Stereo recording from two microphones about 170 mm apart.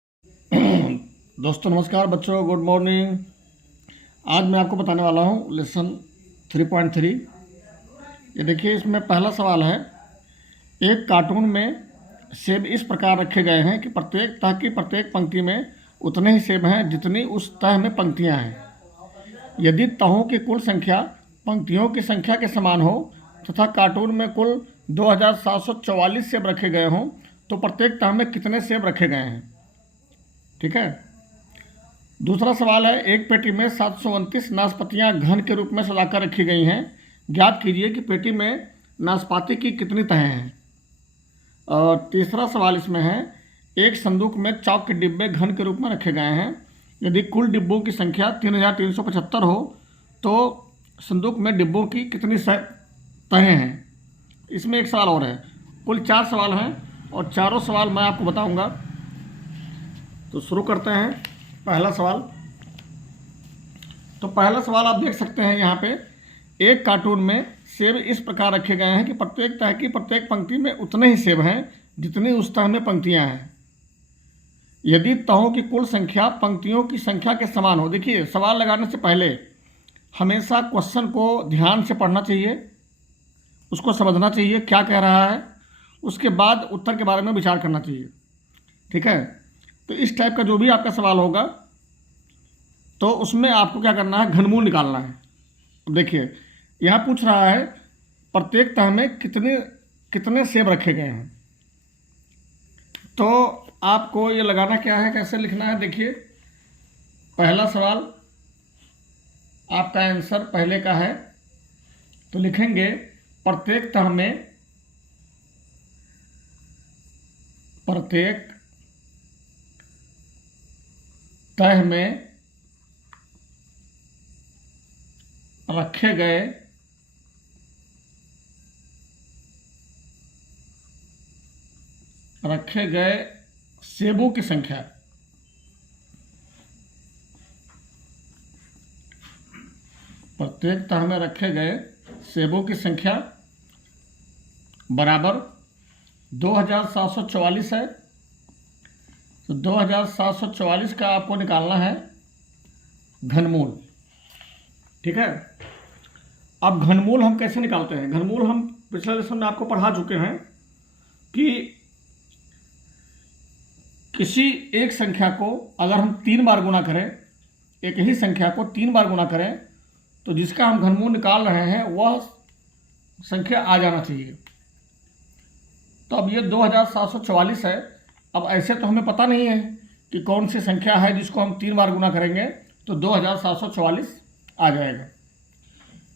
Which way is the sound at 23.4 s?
50° right (ahead or behind).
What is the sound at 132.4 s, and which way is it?
Speech, 75° right (ahead or behind).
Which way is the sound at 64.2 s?
30° right (ahead or behind).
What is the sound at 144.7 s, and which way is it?
Speech, 75° right (ahead or behind).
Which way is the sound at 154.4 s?
55° right (ahead or behind).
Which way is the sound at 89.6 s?
45° right (ahead or behind).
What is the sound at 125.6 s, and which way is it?
Speech, 75° right (ahead or behind).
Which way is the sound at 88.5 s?
40° right (ahead or behind).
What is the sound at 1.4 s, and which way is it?
Speech, 55° right (ahead or behind).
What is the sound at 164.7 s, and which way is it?
Speech, 50° right (ahead or behind).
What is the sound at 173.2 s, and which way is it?
Speech, 60° right (ahead or behind).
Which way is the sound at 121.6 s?
70° right (ahead or behind).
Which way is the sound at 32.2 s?
50° right (ahead or behind).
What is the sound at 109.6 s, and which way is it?
Speech, 75° right (ahead or behind).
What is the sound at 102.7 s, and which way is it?
Speech, 40° right (ahead or behind).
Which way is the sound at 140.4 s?
75° right (ahead or behind).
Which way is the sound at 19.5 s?
50° right (ahead or behind).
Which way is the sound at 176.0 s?
70° right (ahead or behind).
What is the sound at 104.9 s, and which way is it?
Speech, 65° right (ahead or behind).